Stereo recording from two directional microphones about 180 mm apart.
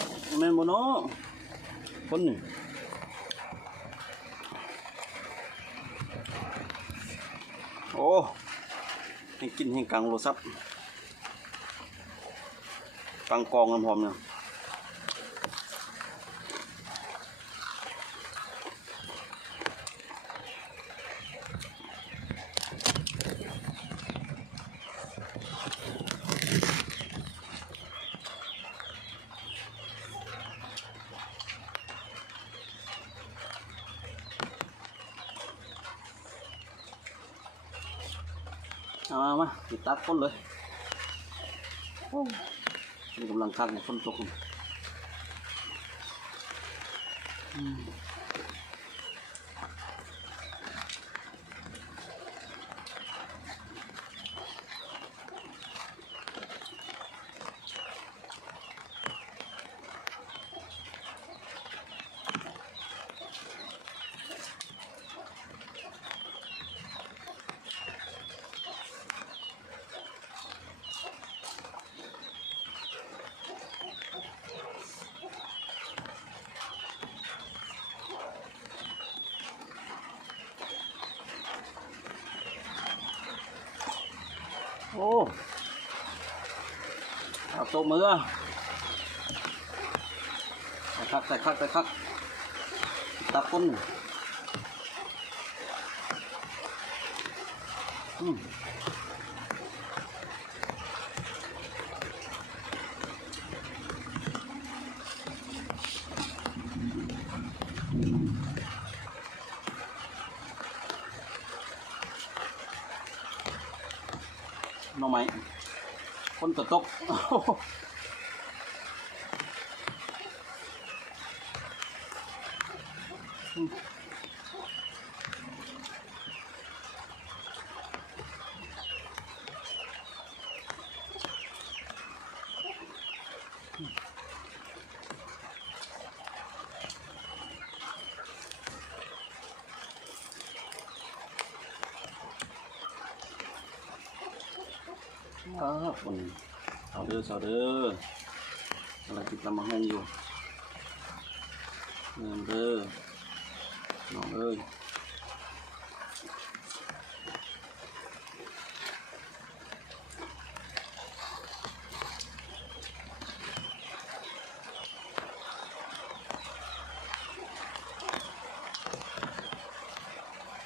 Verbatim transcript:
แม่นบ่เนาะคนนี่โอ้ให้กินให้กลางโลซับกลางกองน้ำหอมเนี่ยเอามาติดตัดคนเลยนี่กำลังคักในฝนตกโอ้เอาโต๊ะมือคักแต่คักแต่คักตับคนอืมน้องไม้คนตกตกคนเอาเด้อเอาเด้ออะไรติดตามมาห้องอยู่เงินเด้อน้องเอ้ย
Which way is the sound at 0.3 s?
15° right (ahead or behind).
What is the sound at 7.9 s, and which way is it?
Speech, 15° right (ahead or behind).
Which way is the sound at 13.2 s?
15° right (ahead or behind).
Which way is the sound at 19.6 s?
10° right (ahead or behind).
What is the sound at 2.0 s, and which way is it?
Speech, 15° right (ahead or behind).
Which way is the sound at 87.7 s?
20° right (ahead or behind).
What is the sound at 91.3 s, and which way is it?
Speech, 15° right (ahead or behind).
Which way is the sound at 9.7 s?
15° right (ahead or behind).